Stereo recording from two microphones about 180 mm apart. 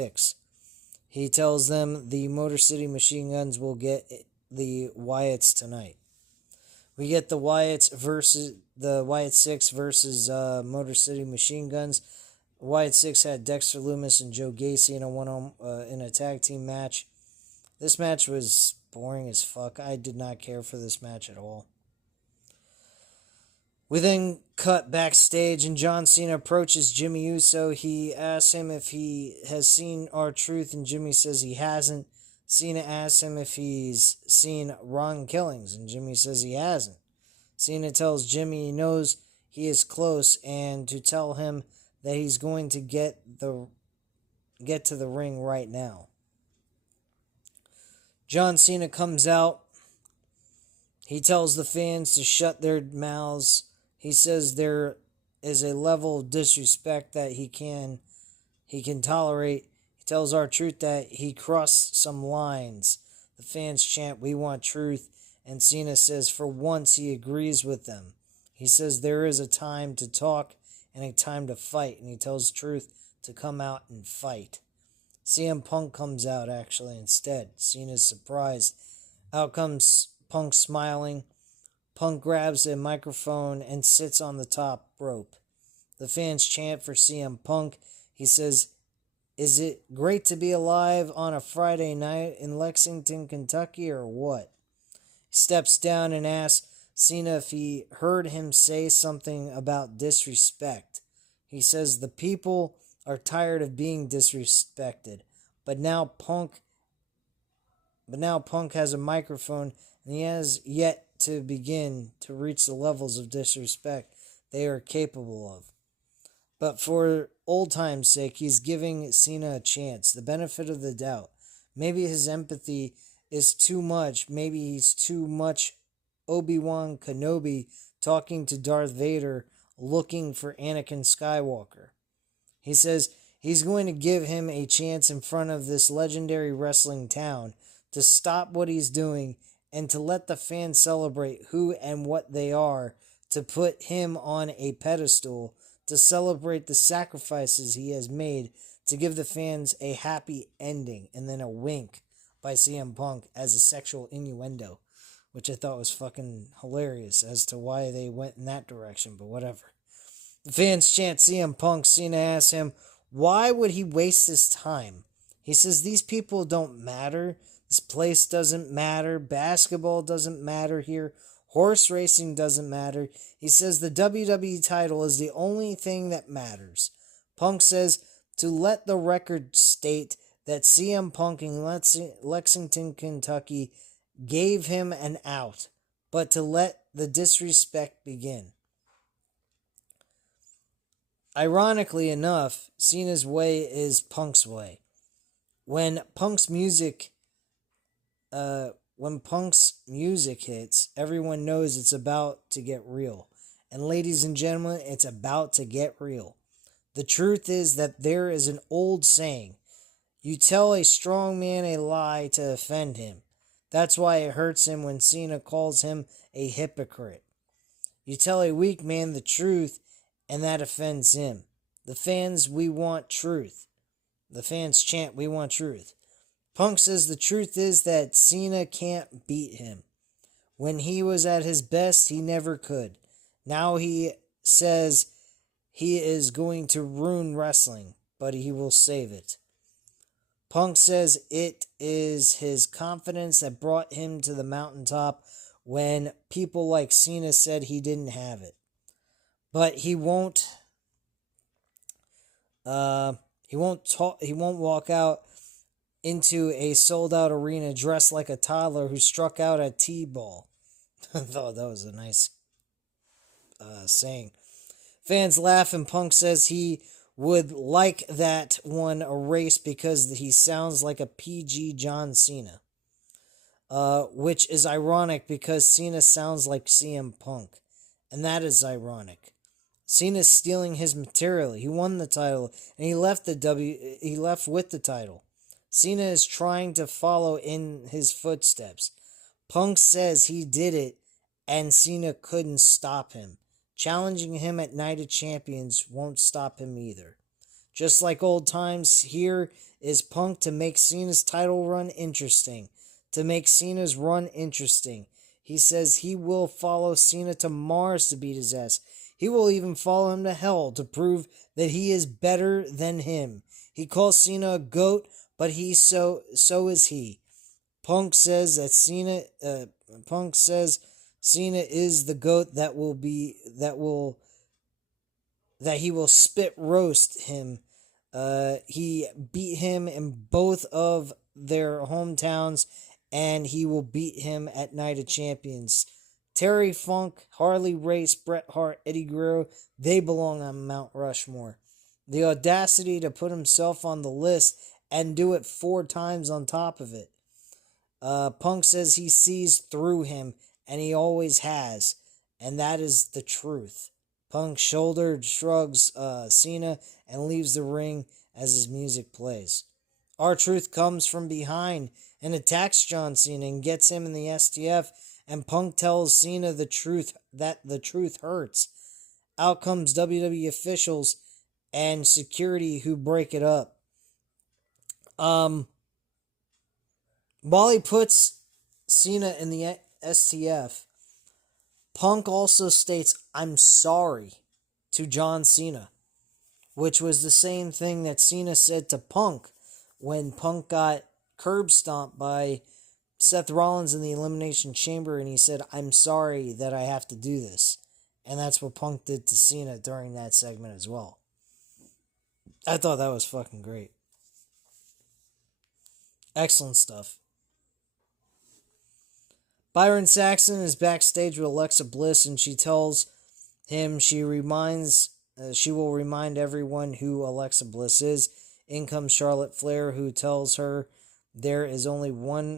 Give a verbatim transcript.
He tells them the Motor City Machine Guns will get the Wyatts tonight. We get the Wyatts versus the Wyatt Six versus uh, Motor City Machine Guns. Wyatt Six had Dexter Lumis and Joe Gacy in a one on uh, in a tag team match. This match was boring as fuck. I did not care for this match at all. We then cut backstage and John Cena approaches Jimmy Uso. He asks him if he has seen R-Truth and Jimmy says he hasn't. Cena asks him if he's seen Ron Killings and Jimmy says he hasn't. Cena tells Jimmy he knows he is close and to tell him that he's going to get the get to the ring right now. John Cena comes out. He tells the fans to shut their mouths. He says there is a level of disrespect that he can he can tolerate. He tells R-Truth that he crossed some lines. The fans chant, "We want truth," and Cena says for once he agrees with them. He says there is a time to talk and a time to fight, and he tells Truth to come out and fight. C M Punk comes out actually instead. Cena's surprised. Out comes Punk smiling. Punk grabs a microphone and sits on the top rope. The fans chant for C M Punk. He says, "Is it great to be alive on a Friday night in Lexington, Kentucky, or what?" He steps down and asks Cena if he heard him say something about disrespect. He says the people are tired of being disrespected, but now Punk but now Punk has a microphone and he has yet to begin to reach the levels of disrespect they are capable of. But for old time's sake, he's giving Cena a chance, the benefit of the doubt. Maybe his empathy is too much. Maybe he's too much Obi-Wan Kenobi talking to Darth Vader, looking for Anakin Skywalker. He says he's going to give him a chance in front of this legendary wrestling town to stop what he's doing and to let the fans celebrate who and what they are, to put him on a pedestal, to celebrate the sacrifices he has made, to give the fans a happy ending, and then a wink by C M Punk as a sexual innuendo, which I thought was fucking hilarious as to why they went in that direction, but whatever. The fans chant C M Punk. Cena asks him, why would he waste his time? He says these people don't matter. This place doesn't matter. Basketball doesn't matter here. Horse racing doesn't matter. He says the W W E title is the only thing that matters. Punk says to let the record state that C M Punk in Lexington, Kentucky gave him an out, but to let the disrespect begin. Ironically enough, Cena's way is Punk's way. When Punk's music Uh, when Punk's music hits, everyone knows it's about to get real. And ladies and gentlemen, it's about to get real. The truth is that there is an old saying, you tell a strong man a lie to offend him. That's why it hurts him when Cena calls him a hypocrite. You tell a weak man the truth, and that offends him. The fans, we want truth. The fans chant, "We want truth." Punk says the truth is that Cena can't beat him. When he was at his best, he never could. Now he says he is going to ruin wrestling, but he will save it. Punk says it is his confidence that brought him to the mountaintop when people like Cena said he didn't have it. But he won't uh, he won't talk, he won't walk out into a sold-out arena dressed like a toddler who struck out at T-ball. I thought that was a nice uh, saying. Fans laugh, and Punk says he would like that one erased because he sounds like a P G John Cena. Uh, which is ironic because Cena sounds like C M Punk. And that is ironic. Cena's stealing his material. He won the title, and he left the W. He left with the title. Cena is trying to follow in his footsteps. Punk says he did it, and Cena couldn't stop him. Challenging him at Night of Champions won't stop him either. Just like old times, here is Punk to make Cena's title run interesting. To make Cena's run interesting. He says he will follow Cena to Mars to beat his ass. He will even follow him to hell to prove that he is better than him. He calls Cena a goat, but he so so is he. Punk says that Cena uh, Punk says Cena is the goat that will be that will that he will spit roast him. Uh, he beat him in both of their hometowns, and he will beat him at Night of Champions. Terry Funk, Harley Race, Bret Hart, Eddie Guerrero, they belong on Mount Rushmore. The audacity to put himself on the list and do it four times on top of it. Uh, Punk says he sees through him, and he always has, and that is the truth. Punk shoulder shrugs uh, Cena and leaves the ring as his music plays. R-Truth comes from behind and attacks John Cena and gets him in the S T F, and Punk tells Cena the truth, that the truth hurts. Out comes W W E officials and security who break it up. Um, while he puts Cena in the S T F, Punk also states, "I'm sorry," to John Cena, which was the same thing that Cena said to Punk when Punk got curb stomped by Seth Rollins in the Elimination Chamber, and he said, "I'm sorry that I have to do this." And that's what Punk did to Cena during that segment as well. I thought that was fucking great. Excellent stuff. Byron Saxton is backstage with Alexa Bliss, and she tells him she reminds uh, she will remind everyone who Alexa Bliss is. In comes Charlotte Flair, who tells her there is only one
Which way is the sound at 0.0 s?
35° right (ahead or behind).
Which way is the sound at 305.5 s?
35° right (ahead or behind).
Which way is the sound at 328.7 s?
35° right (ahead or behind).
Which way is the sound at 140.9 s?
30° right (ahead or behind).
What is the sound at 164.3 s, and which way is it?
Speech, 30° right (ahead or behind).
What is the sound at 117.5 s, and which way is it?
Speech, 30° right (ahead or behind).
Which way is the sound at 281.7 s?
30° right (ahead or behind).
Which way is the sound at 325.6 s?
35° right (ahead or behind).